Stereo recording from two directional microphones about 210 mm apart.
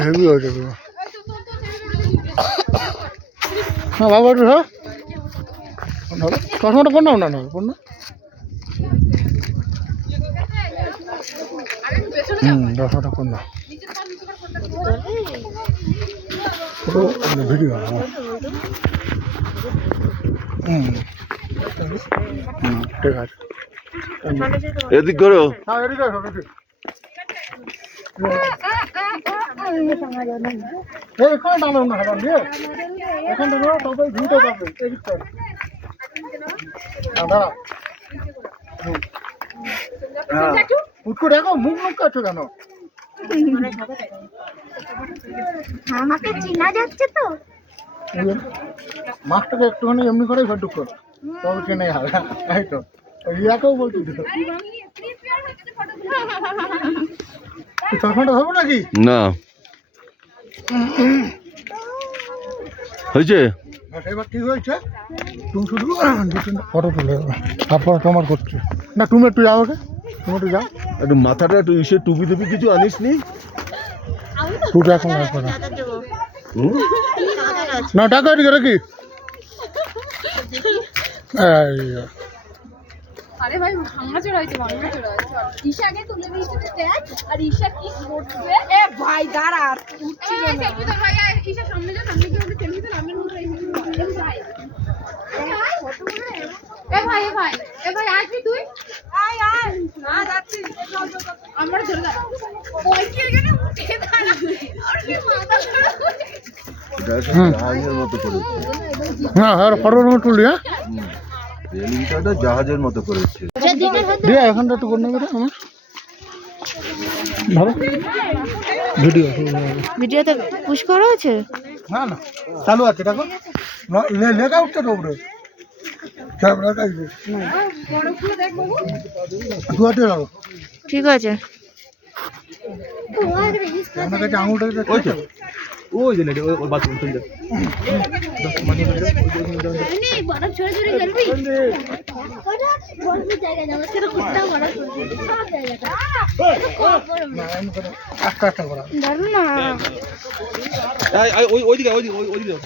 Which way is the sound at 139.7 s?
45° left (ahead or behind).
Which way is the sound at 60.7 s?
10° left (ahead or behind).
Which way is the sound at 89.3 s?
5° left (ahead or behind).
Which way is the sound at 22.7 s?
25° right (ahead or behind).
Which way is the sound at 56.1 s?
Centre (ahead or behind).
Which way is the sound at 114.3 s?
10° right (ahead or behind).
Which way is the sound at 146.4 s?
20° right (ahead or behind).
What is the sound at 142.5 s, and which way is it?
Speech, 40° left (ahead or behind).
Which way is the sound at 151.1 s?
35° right (ahead or behind).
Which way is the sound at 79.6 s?
25° left (ahead or behind).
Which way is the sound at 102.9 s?
45° left (ahead or behind).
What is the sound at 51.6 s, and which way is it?
A man's voice, 20° left (ahead or behind).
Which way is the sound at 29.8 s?
15° left (ahead or behind).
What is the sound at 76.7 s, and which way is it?
Snicker, 30° left (ahead or behind).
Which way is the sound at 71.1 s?
65° left (ahead or behind).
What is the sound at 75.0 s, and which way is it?
Speech, 5° left (ahead or behind).